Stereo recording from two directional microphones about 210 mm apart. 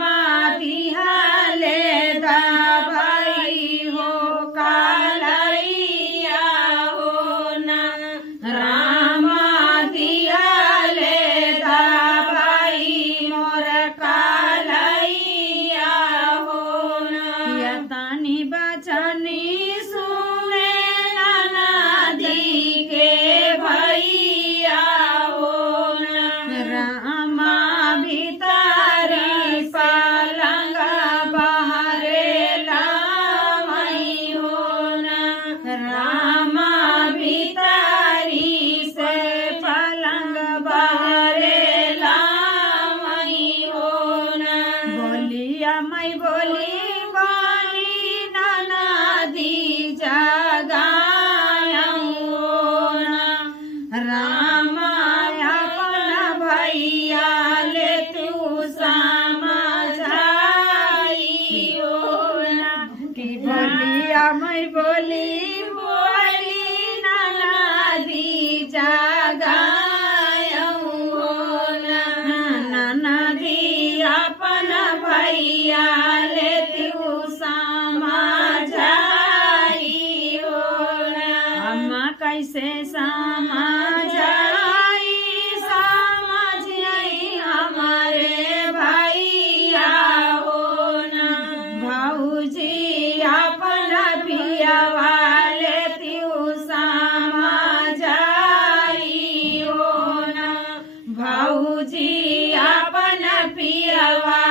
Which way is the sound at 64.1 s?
5° left (ahead or behind).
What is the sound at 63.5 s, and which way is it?
Child singing, 15° right (ahead or behind).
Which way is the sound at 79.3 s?
15° right (ahead or behind).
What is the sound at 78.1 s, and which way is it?
Female singing, centre (ahead or behind).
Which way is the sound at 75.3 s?
15° right (ahead or behind).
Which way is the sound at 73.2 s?
30° left (ahead or behind).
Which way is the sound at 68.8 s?
Centre (ahead or behind).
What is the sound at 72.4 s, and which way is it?
Humming, centre (ahead or behind).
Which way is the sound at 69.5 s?
15° right (ahead or behind).